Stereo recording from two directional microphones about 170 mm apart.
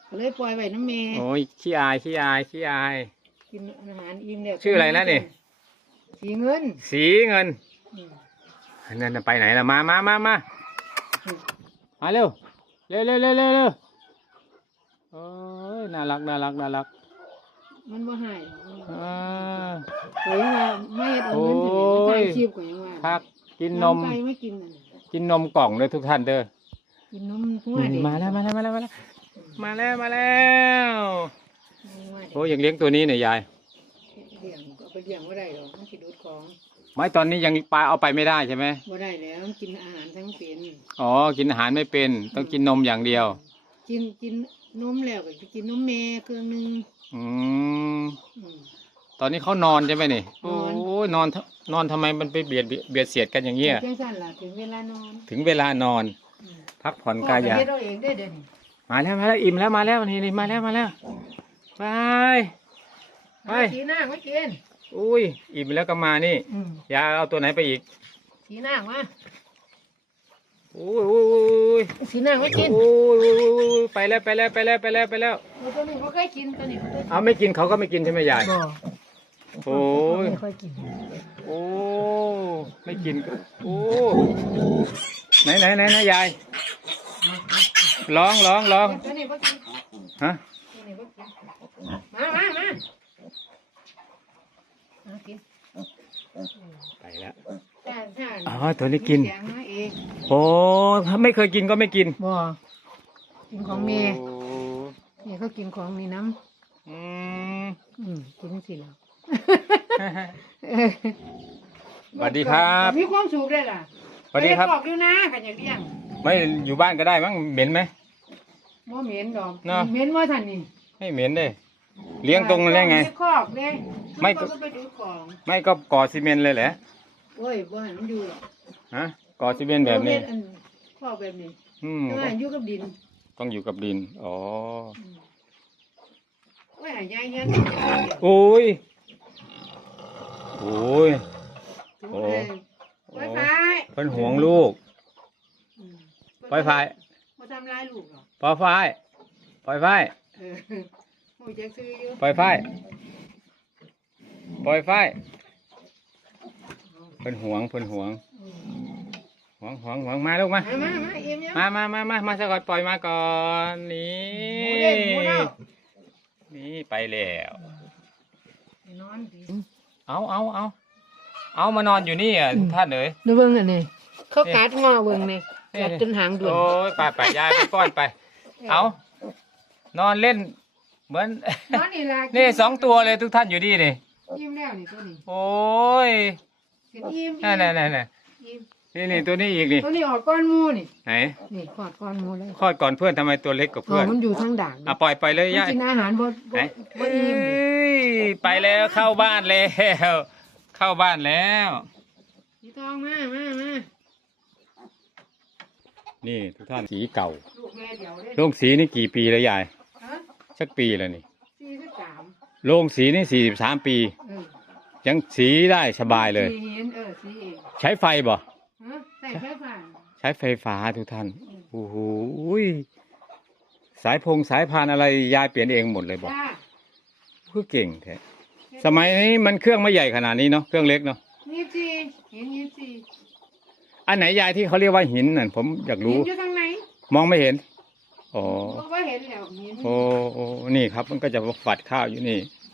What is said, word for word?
เลยปล่อยไว้น้ำเมย์โอ้ยขี้อายขี้อายขี้อายกินอาหารอิ่มเนี่ยชื่ออะไรนะนี่สีเงินสีเงินนั่นไปไหนล่ะมามามามามาเร็วเร็วเร็วเร็วเร็วเร็วโอ้ยน่ารักน่ารักน่ารักมันบ่หายอ่าเฮ้ยว่าไม่เอาเงินถึงจะถ่ายคลิปก่อนยังว่าพักกินนมไม่กินกินนมกล่องเลยทุกท่านเด้อกินนมทั่วเด็กมาแล้วมาแล้วมาแล้วมาแล้วมาแล้วมาแล้วโอ้ยังเลี้ยงตัวนี้เนี่ยยายเลี้ยงเอาไปเลี้ยงไม่ได้หรอกมันกินดูดของไม่ตอนนี้ยังปลาเอาไปไม่ได้ใช่ไหมไม่ได้แล้วต้องกินอาหารทั้งเป็นอ๋อกินอาหารไม่เป็นต้องกินนมอย่างเดียวกินกินนมแล้วก็กินนมแม่เครื่องนึงอืมตอนนี้เขานอนใช่ไหมนี่โอ้ยนอนนอนทำไมมันไปเบียดเบียดเสียดกันอย่างเงี้ยถึงเวลานอนถึงเวลานอนพักผ่อนกายอย่ามาแล้วมาแล้วอิ่มแล้วมาแล้วนี่นี่มาแล้วมาแล้วไปไปสีหน้าไม่กินอุ้ยอิ่มแล้วก็มานี่ยาเอาตัวไหนไปอีกสีหน้ามาโอ้ยโอ้ยสีหน้าไม่กินโอ้ยไปแล้วไปแล้วไปแล้วไปแล้วไปแล้วตัวนี้เขาเคยกินตัวนี้เอาไม่กินเขาก็ไม่กินใช่ไหมยายโอ้ยไม่ค่อยกินโอ้ไม่กินโอ้ไหนไหนไหนนะยายร้องร้องร้องฮะมามามาไปแล้วอ๋อตัวนี้กินโอ้ถ้าไม่เคยกินก็ไม่กินบ่กินของเมย์เนี่ยเขากินของนี่น้ำอืมอืมกินสิแล้วสวัสดีครับมีความสุขได้ล่ะสวัสดีครับบอกอยู่นะกันอย่างเลี้ยงไม่อยู่บ้านก็ได้มั้งเหม็นไหมไม่เหม็นหรอกเหม็นว่าท่านนี่ไม่เหม็นเลยเลี้ยงตรงนั้นไงคอกเลยไม่ก็ไปดูของไม่ก็ก่อซีเมนต์เลยแหละโอ้ยบ้านมันอยู่หรอฮะก่อซีเมนต์แบบนี้คอกแบบนี้อืมต้องอยู่กับดินต้องอยู่กับดินอ๋อโอ้ยใหญ่เงี้ยโอ้ยโอ้ยโอ้ยไฟไฟเป็นห่วงลูกไฟไฟมาทำร้ายลูกเหรอไฟไฟไฟไฟปล่อยไฟปล่อยไฟเพิ่นหวงเพิ่นหวงหวงหวงหวงมาลูกมามามามามามาสักก่อนปล่อยมาก่อนนี่นี่ไปแล้วเอาเอาเอาเอามานอนอยู่นี่อ่ะท่านเอ๋ยดูเบิ้งอันนี้เขากัดงอเบิ้งนี่กัดจนหางด่วนโอ้ยไปไปยายไปป้อนไปเอานอนเล่นเหมือนนี่สองตัวเลยทุกท่านอยู่ดีนี่ยิ้มแล้วนี่ตัวนี้โอ้ยนั่นนั่นนั่นนี่นี่ตัวนี้อีกนี่ตัวนี้ออกก้อนมูนี่ไหนนี่คลอดก้อนมูเลยคลอดก่อนเพื่อนทำไมตัวเล็กกว่าเพื่อนมันอยู่ทางด่างอ่ะปล่อยไปเลยย่ากินอาหารบดบดอิ่มไปแล้วเข้าบ้านแล้วเข้าบ้านแล้วพี่ทองมามามานี่ทุกท่านสีเก่าโรงสีนี่กี่ปีแล้วยายสักปีแล้วนี่สี่สิบสามโรงสีนี่สี่สิบสามปียังสีได้สบายเลยใช้ไฟบ่ใช้ไฟฟ้าใช้ไฟฟ้าทุกท่านโอ้โหสายพงสายพานอะไรยายเปลี่ยนเองหมดเลยบอกเพื่อเก่งแท้สมัยนี้มันเครื่องไม่ใหญ่ขนาดนี้เนาะเครื่องเล็กเนาะยี่สิบหินยี่สิบอันไหนยายที่เขาเรียกว่าหินนั่นผมอยากรู้อยู่ทางไหนมองไม่เห็นอ๋อโอ้โอ้นี่ครับมันก็จะฝัดข้าวอยู่นี่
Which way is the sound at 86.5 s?
70° left (ahead or behind).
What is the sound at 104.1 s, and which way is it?
Insect, centre (ahead or behind).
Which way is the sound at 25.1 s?
20° left (ahead or behind).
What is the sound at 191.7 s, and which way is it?
Speech, 10° left (ahead or behind).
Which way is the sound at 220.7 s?
10° left (ahead or behind).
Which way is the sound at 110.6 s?
25° left (ahead or behind).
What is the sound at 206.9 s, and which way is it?
Speech, 25° left (ahead or behind).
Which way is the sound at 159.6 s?
10° left (ahead or behind).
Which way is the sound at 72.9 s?
10° left (ahead or behind).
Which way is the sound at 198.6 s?
Centre (ahead or behind).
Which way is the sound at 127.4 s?
75° left (ahead or behind).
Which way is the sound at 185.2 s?
10° right (ahead or behind).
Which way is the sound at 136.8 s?
50° left (ahead or behind).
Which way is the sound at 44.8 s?
45° right (ahead or behind).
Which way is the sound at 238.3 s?
10° left (ahead or behind).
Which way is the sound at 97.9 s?
75° left (ahead or behind).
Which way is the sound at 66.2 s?
5° left (ahead or behind).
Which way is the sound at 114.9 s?
45° left (ahead or behind).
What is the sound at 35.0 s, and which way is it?
Speech, 55° right (ahead or behind).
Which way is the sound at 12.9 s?
25° left (ahead or behind).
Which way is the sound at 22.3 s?
40° right (ahead or behind).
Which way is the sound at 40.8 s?
5° left (ahead or behind).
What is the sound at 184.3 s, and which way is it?
Speech, 25° right (ahead or behind).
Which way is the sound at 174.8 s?
45° right (ahead or behind).